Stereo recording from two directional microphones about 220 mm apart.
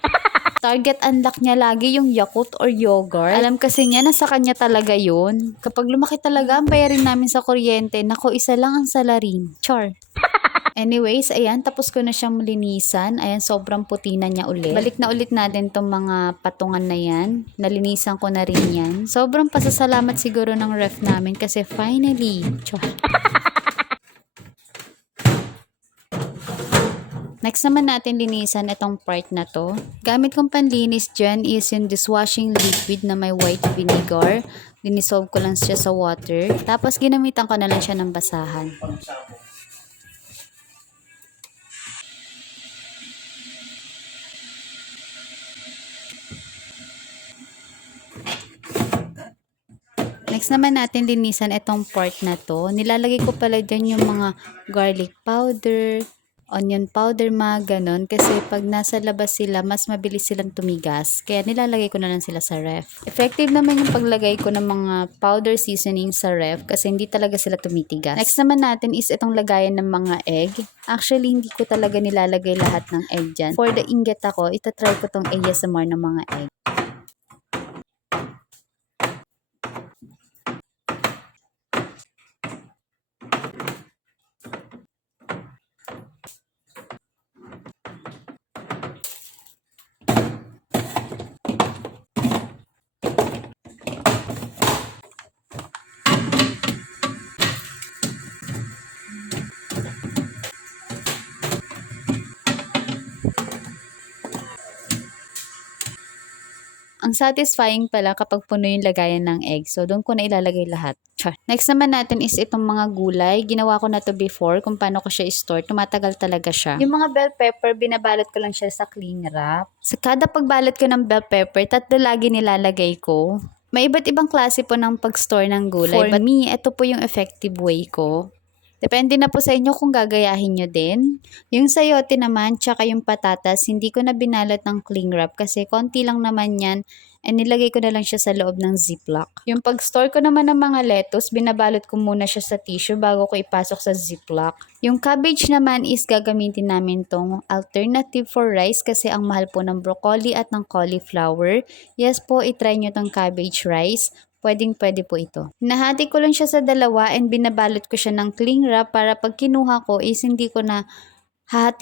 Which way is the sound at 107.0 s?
40° left (ahead or behind).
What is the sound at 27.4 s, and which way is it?
Speech, 35° left (ahead or behind).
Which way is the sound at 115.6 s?
35° left (ahead or behind).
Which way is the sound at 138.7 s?
35° left (ahead or behind).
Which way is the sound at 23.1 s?
Centre (ahead or behind).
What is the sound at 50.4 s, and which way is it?
Speech, 40° left (ahead or behind).